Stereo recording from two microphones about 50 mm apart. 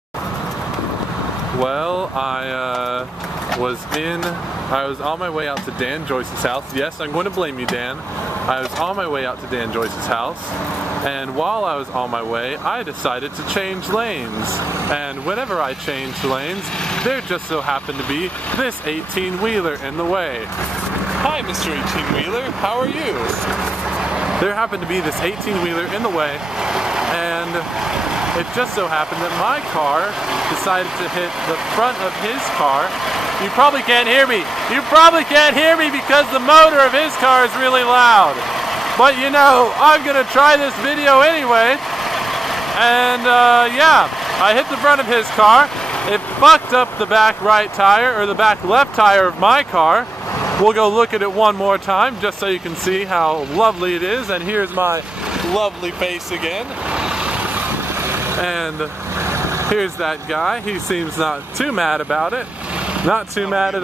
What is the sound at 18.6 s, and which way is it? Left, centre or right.
Speech, centre.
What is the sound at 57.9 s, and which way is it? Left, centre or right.
Vehicle, right.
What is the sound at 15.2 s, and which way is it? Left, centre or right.
Speech, centre.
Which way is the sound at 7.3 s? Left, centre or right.
Centre.